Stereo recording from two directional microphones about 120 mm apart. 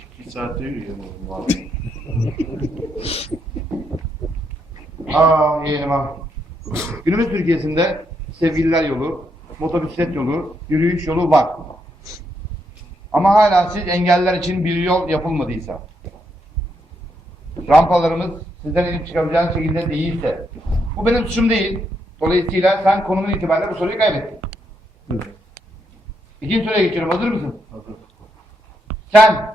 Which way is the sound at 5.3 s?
20° right (ahead or behind).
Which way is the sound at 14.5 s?
10° right (ahead or behind).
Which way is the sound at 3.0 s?
55° left (ahead or behind).